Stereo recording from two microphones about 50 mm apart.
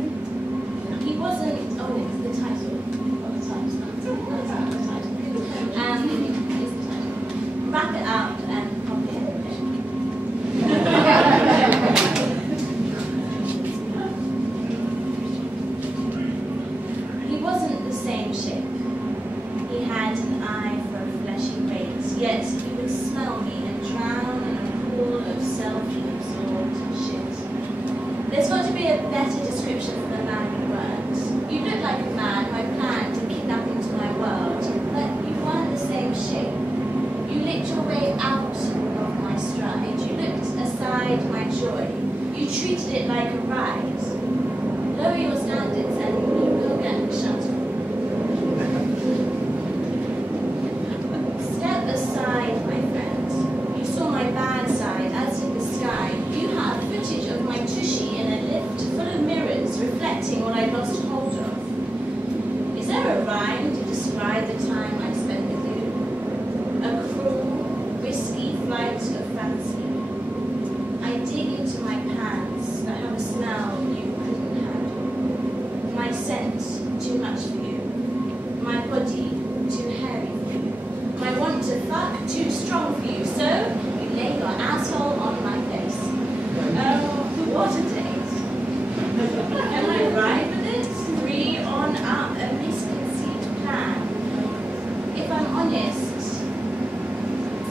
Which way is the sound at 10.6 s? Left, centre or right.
Right.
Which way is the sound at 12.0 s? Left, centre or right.
Right.